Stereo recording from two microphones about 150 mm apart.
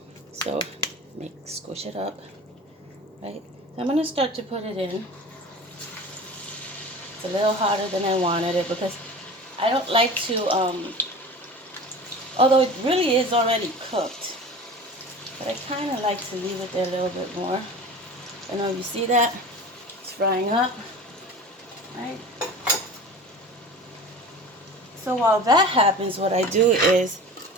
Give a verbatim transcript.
So make squish it up, right? So I'm going to start to put it in. It's a little hotter than I wanted it because I don't like to, um, although it really is already cooked, but I kind of like to leave it there a little bit more. I know you see that? It's frying up, right? So while that happens, what I do is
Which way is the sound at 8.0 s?
40° right (ahead or behind).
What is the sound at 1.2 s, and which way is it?
Speech, 45° right (ahead or behind).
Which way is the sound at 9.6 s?
35° right (ahead or behind).